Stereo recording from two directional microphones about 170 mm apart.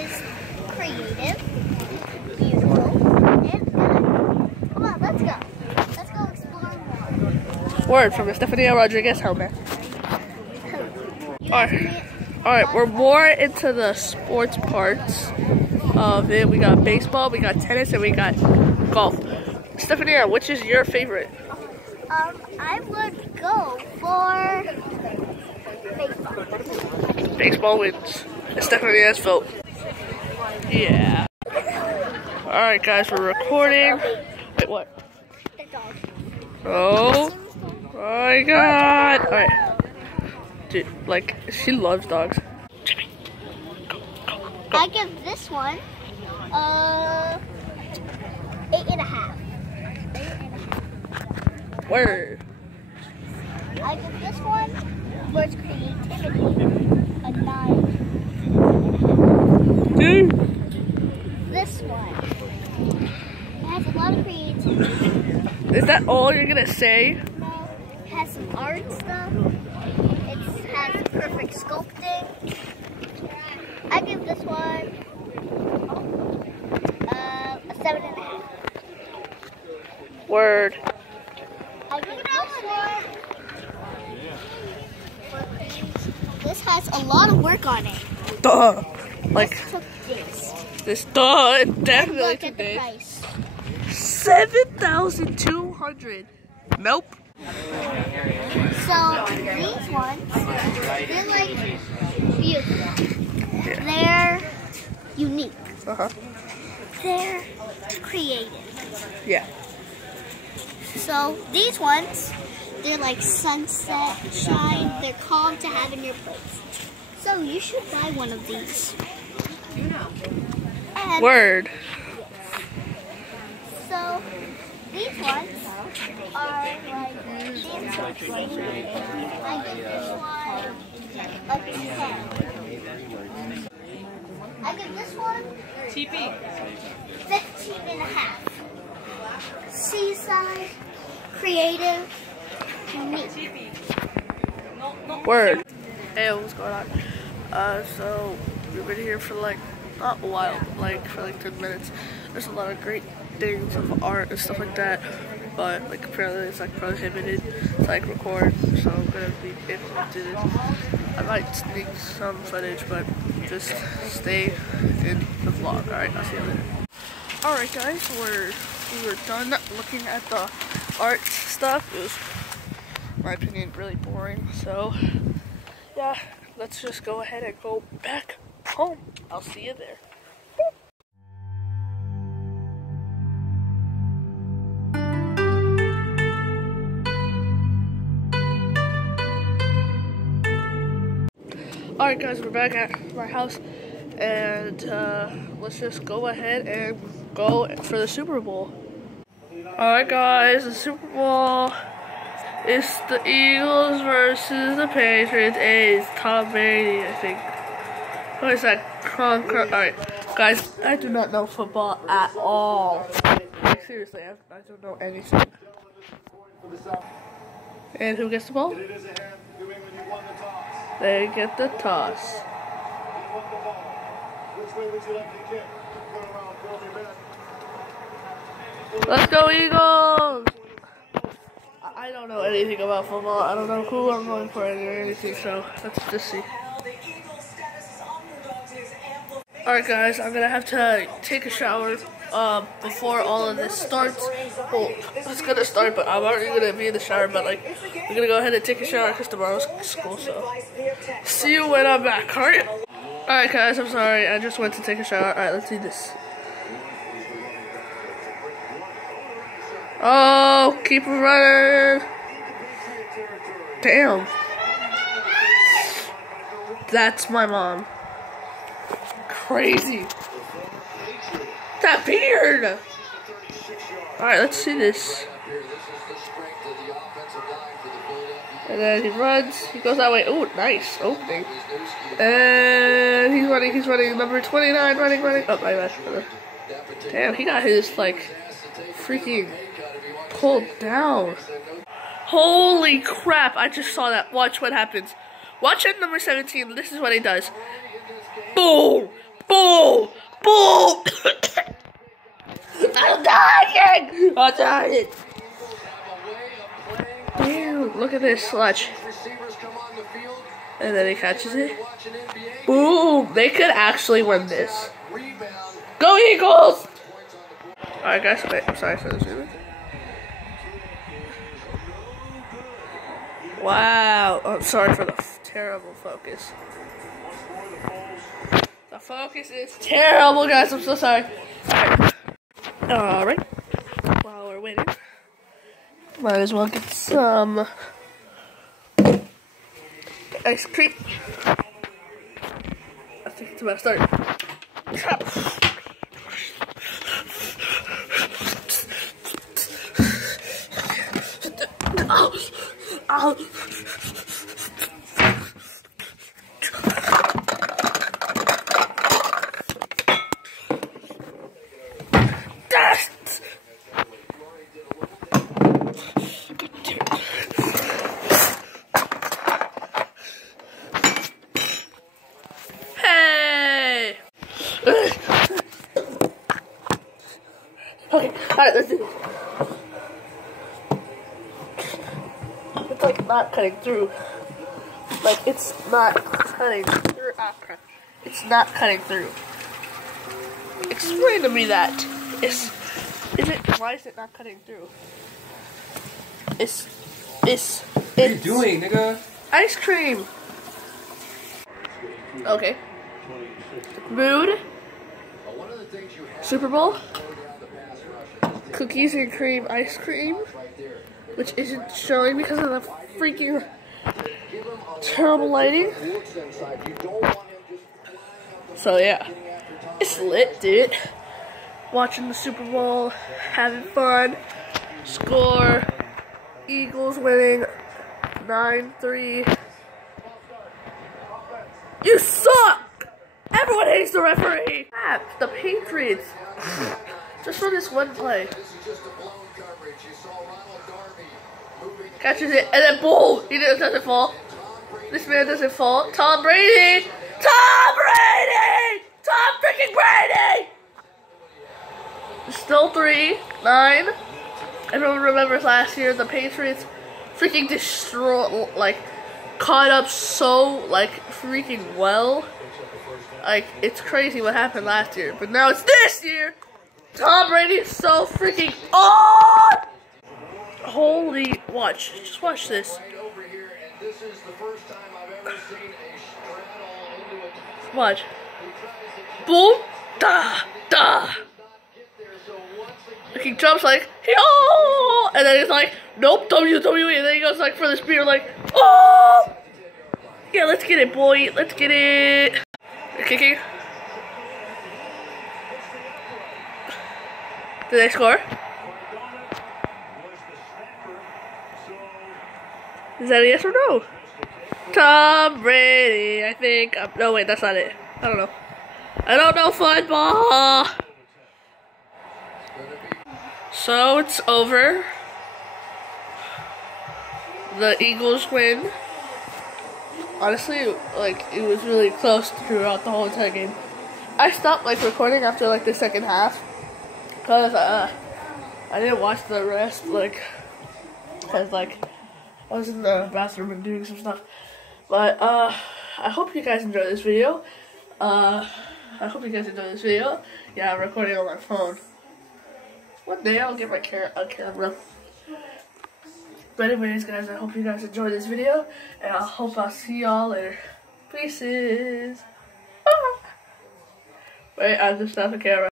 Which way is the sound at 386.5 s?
45° right (ahead or behind).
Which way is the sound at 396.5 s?
5° left (ahead or behind).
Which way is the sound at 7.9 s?
5° right (ahead or behind).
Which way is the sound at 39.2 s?
15° right (ahead or behind).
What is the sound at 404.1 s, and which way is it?
Speech, 15° right (ahead or behind).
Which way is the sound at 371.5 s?
50° right (ahead or behind).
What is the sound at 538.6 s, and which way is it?
Speech, 35° right (ahead or behind).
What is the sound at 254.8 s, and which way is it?
Speech, 5° right (ahead or behind).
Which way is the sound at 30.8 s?
Centre (ahead or behind).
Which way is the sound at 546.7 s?
Centre (ahead or behind).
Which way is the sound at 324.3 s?
15° right (ahead or behind).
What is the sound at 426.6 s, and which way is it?
Speech, 20° right (ahead or behind).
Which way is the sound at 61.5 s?
50° right (ahead or behind).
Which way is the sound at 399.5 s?
5° right (ahead or behind).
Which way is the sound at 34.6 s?
10° left (ahead or behind).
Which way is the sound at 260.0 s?
Centre (ahead or behind).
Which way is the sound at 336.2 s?
Centre (ahead or behind).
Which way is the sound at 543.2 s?
35° right (ahead or behind).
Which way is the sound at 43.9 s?
5° right (ahead or behind).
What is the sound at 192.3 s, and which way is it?
Speech, centre (ahead or behind).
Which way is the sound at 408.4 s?
20° right (ahead or behind).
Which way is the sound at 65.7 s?
10° right (ahead or behind).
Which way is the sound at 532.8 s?
20° left (ahead or behind).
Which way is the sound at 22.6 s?
5° left (ahead or behind).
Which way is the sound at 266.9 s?
Centre (ahead or behind).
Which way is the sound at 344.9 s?
10° right (ahead or behind).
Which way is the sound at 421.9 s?
15° right (ahead or behind).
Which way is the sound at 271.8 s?
5° right (ahead or behind).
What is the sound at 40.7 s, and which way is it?
Speech, 5° right (ahead or behind).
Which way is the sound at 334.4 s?
10° right (ahead or behind).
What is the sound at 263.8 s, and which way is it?
Speech, 5° right (ahead or behind).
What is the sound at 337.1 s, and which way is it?
Speech, 10° right (ahead or behind).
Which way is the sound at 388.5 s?
10° right (ahead or behind).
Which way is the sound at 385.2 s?
25° right (ahead or behind).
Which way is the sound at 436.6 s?
5° right (ahead or behind).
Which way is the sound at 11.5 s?
Centre (ahead or behind).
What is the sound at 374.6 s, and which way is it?
Sneeze, 10° right (ahead or behind).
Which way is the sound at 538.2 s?
15° right (ahead or behind).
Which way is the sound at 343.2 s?
25° right (ahead or behind).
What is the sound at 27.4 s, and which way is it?
Speech, 10° right (ahead or behind).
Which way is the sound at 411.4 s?
20° right (ahead or behind).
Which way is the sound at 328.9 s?
5° right (ahead or behind).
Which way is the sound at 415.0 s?
25° right (ahead or behind).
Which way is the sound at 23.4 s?
5° right (ahead or behind).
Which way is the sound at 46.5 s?
40° right (ahead or behind).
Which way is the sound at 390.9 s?
5° right (ahead or behind).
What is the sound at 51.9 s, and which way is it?
Speech, 20° right (ahead or behind).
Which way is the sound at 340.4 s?
15° right (ahead or behind).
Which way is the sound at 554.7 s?
20° right (ahead or behind).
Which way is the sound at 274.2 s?
Centre (ahead or behind).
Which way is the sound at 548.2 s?
15° right (ahead or behind).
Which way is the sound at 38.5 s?
5° right (ahead or behind).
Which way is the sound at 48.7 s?
30° right (ahead or behind).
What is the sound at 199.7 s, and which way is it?
Speech, 15° right (ahead or behind).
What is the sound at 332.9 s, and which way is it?
Speech, 10° right (ahead or behind).